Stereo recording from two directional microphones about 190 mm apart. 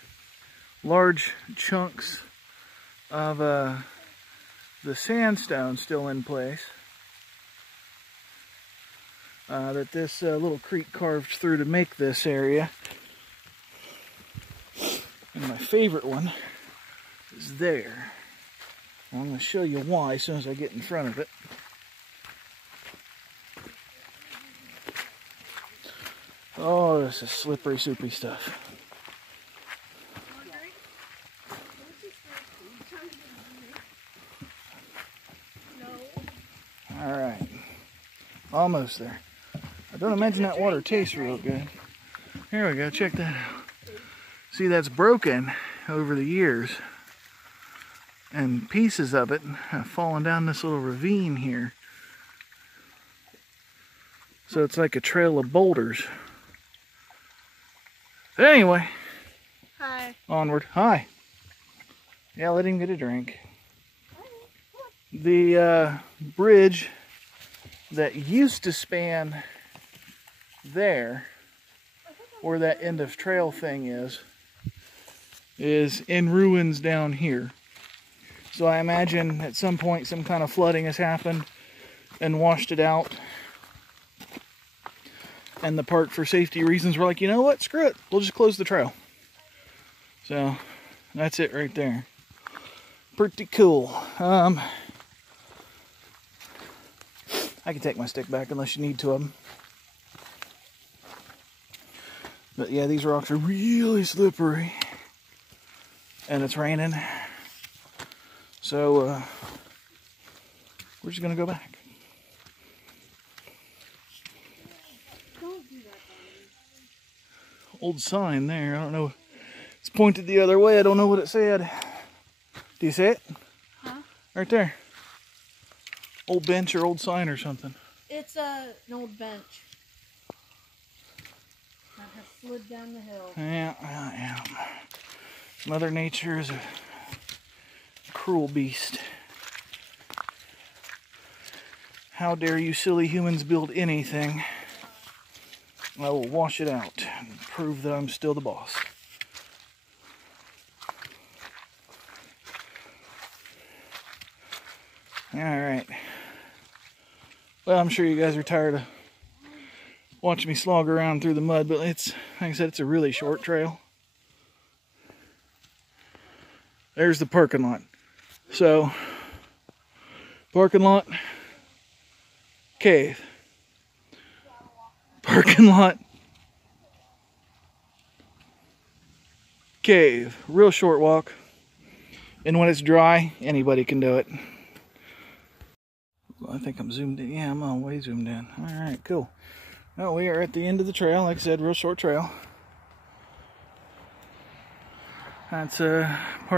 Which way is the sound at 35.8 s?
25° right (ahead or behind).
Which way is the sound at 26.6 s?
25° right (ahead or behind).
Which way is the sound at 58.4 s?
5° right (ahead or behind).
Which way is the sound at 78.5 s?
15° left (ahead or behind).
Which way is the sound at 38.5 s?
15° right (ahead or behind).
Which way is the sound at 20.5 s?
20° right (ahead or behind).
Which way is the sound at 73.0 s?
5° right (ahead or behind).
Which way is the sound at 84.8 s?
Centre (ahead or behind).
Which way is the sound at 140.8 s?
Centre (ahead or behind).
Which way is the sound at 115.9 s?
Centre (ahead or behind).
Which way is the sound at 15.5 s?
30° right (ahead or behind).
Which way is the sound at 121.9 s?
Centre (ahead or behind).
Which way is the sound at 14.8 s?
40° right (ahead or behind).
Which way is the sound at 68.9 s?
20° right (ahead or behind).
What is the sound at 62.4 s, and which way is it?
Speech, 5° left (ahead or behind).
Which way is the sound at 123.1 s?
5° left (ahead or behind).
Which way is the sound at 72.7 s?
20° right (ahead or behind).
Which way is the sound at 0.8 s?
15° left (ahead or behind).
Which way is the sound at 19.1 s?
25° right (ahead or behind).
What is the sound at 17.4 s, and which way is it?
Speech, 5° right (ahead or behind).